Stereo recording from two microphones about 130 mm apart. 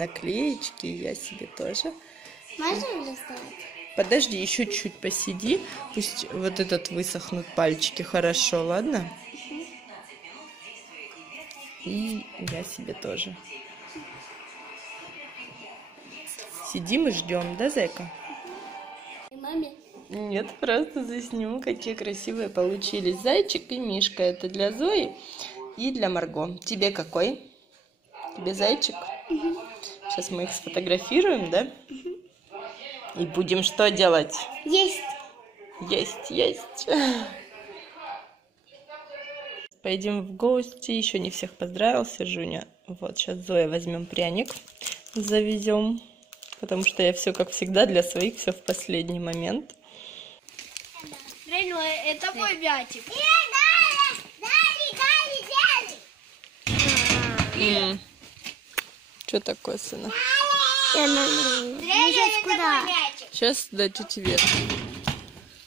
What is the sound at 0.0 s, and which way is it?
Speech, 5° left (ahead or behind).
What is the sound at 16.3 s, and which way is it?
Music, 15° right (ahead or behind).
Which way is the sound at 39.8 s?
5° left (ahead or behind).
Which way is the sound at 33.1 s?
10° left (ahead or behind).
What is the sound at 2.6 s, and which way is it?
A child's voice, 25° left (ahead or behind).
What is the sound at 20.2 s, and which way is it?
Speech, centre (ahead or behind).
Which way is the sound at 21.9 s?
5° left (ahead or behind).